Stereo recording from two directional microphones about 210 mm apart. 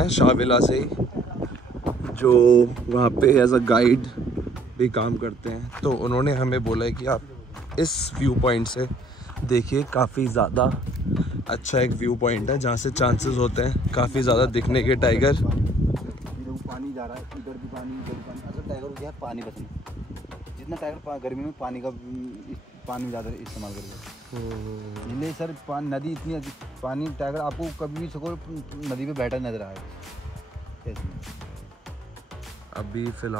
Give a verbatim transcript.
शाहविला से, जो वहाँ पे एज अ गाइड भी काम करते हैं। तो उन्होंने हमें बोला है कि आप इस व्यू पॉइंट से देखिए, काफ़ी ज़्यादा अच्छा एक व्यू पॉइंट है जहाँ से चांसेस होते हैं काफ़ी ज़्यादा दिखने के टाइगर। पानी जा रहा है, इधर भी पानी, इधर भी पानी। अगर टाइगर को पानी पसंद, जितना टाइगर गर्मी में पानी का पानी ज़्यादा इस्तेमाल करते हैं। सर पानी नदी इतनी पानी, टाइगर आपको कभी भी सको नदी पे बैठा नजर आएगा। अभी फिलहाल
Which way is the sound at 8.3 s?
25° left (ahead or behind).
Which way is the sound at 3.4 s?
20° left (ahead or behind).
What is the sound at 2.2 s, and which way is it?
Speech, 5° left (ahead or behind).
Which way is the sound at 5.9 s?
25° left (ahead or behind).